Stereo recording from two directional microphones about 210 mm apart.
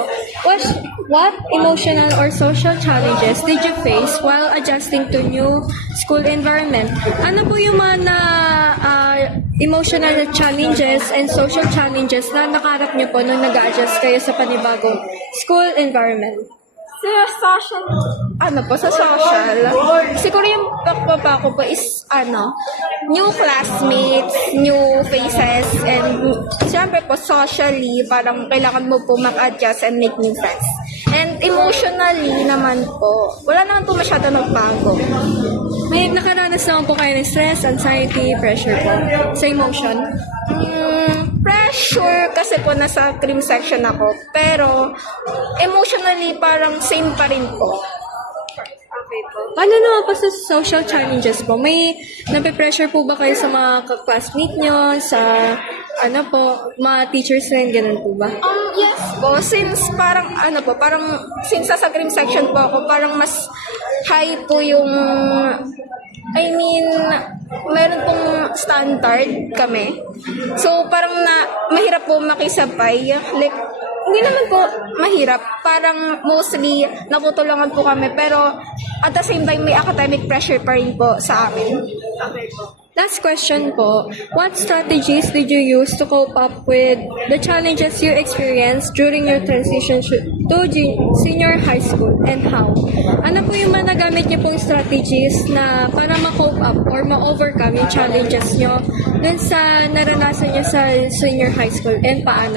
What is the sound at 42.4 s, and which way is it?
A woman's voice, 55° right (ahead or behind).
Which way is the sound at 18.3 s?
50° right (ahead or behind).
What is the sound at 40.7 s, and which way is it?
Music, 50° right (ahead or behind).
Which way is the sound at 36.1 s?
50° right (ahead or behind).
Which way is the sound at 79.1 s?
50° right (ahead or behind).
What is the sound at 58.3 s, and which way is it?
Music, 20° left (ahead or behind).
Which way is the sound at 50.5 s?
45° right (ahead or behind).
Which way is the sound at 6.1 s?
55° right (ahead or behind).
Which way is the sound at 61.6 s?
50° right (ahead or behind).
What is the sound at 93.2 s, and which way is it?
A woman's voice, 50° right (ahead or behind).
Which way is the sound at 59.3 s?
50° right (ahead or behind).